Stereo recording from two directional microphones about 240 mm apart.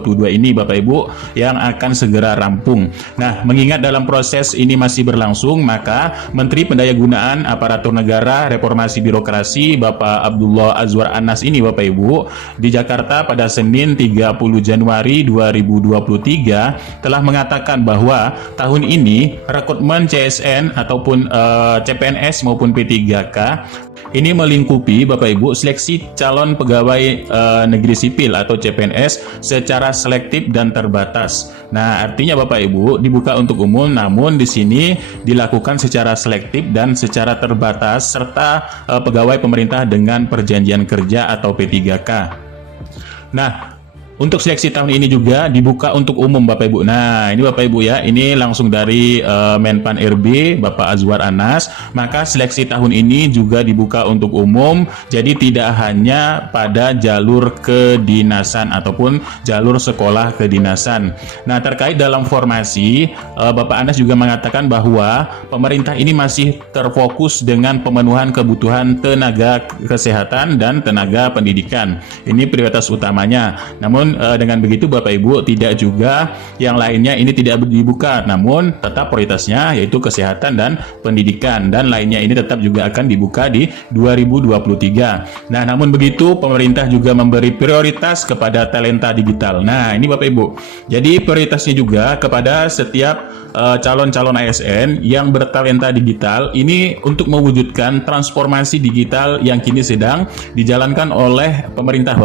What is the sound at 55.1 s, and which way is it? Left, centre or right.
Speech, right.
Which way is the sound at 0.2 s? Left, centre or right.
Right.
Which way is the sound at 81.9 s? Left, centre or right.
Right.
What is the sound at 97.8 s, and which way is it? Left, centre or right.
Speech, right.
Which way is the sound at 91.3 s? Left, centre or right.
Right.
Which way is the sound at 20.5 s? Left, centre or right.
Right.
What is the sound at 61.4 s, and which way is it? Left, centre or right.
A man's voice, right.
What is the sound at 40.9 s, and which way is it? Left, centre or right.
Speech, right.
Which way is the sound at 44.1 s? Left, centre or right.
Right.